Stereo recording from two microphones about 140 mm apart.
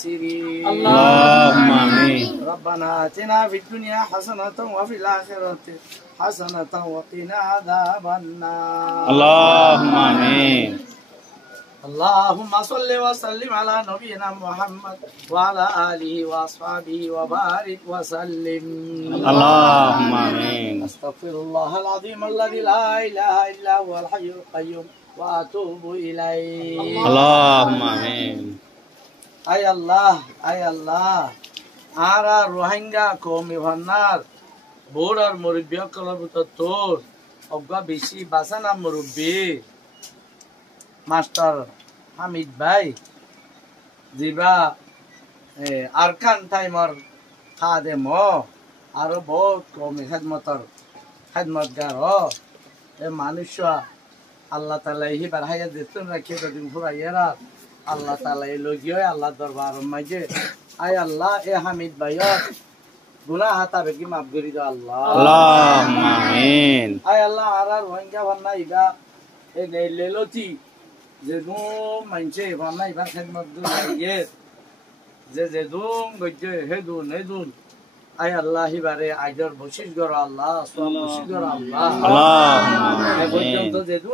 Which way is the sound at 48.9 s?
50° right (ahead or behind).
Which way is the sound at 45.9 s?
30° right (ahead or behind).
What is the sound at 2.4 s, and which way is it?
Speech, 50° right (ahead or behind).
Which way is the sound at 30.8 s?
45° right (ahead or behind).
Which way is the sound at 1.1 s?
Centre (ahead or behind).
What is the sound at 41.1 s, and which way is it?
Speech, 5° right (ahead or behind).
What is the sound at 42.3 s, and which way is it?
Speech, 15° right (ahead or behind).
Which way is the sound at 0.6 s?
25° left (ahead or behind).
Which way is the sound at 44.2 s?
30° right (ahead or behind).